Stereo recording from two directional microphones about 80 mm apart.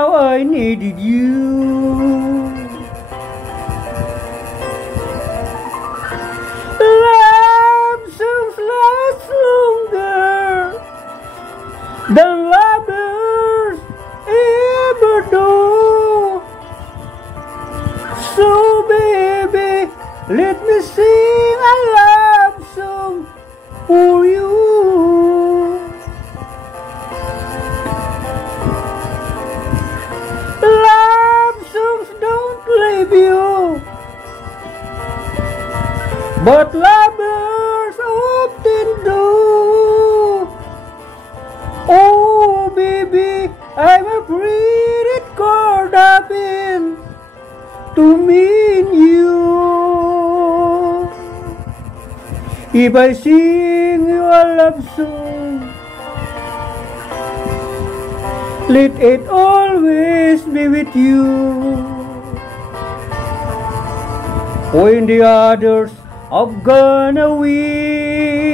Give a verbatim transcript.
I needed you. Love songs last longer than lovers ever do. So baby, let me sing a love song for you. You. But lovers often do. Oh baby, I'm afraid it could happen to me and you. If I sing you a love song, let it always be with you. When the others have gone away,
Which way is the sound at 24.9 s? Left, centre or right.
Left.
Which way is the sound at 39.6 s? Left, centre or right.
Left.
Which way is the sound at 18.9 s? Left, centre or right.
Centre.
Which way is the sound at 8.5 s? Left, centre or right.
Centre.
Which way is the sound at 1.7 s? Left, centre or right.
Left.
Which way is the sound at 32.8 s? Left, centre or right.
Centre.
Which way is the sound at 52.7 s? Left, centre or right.
Centre.